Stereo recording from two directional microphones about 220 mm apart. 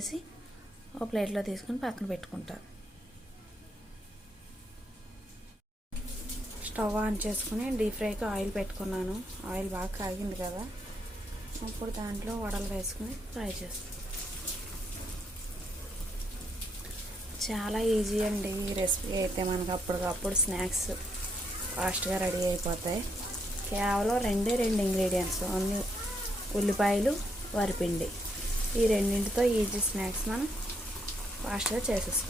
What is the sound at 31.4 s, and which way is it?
Speech, 5° right (ahead or behind).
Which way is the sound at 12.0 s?
10° right (ahead or behind).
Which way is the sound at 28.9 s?
Centre (ahead or behind).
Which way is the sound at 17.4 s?
Centre (ahead or behind).